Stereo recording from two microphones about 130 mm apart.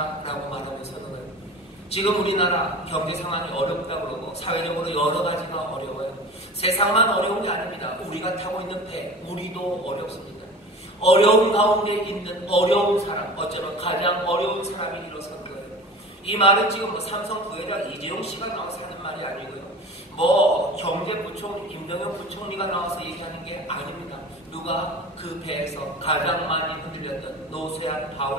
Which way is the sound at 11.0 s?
55° left (ahead or behind).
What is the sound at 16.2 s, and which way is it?
A man's voice, 50° left (ahead or behind).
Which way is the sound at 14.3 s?
50° left (ahead or behind).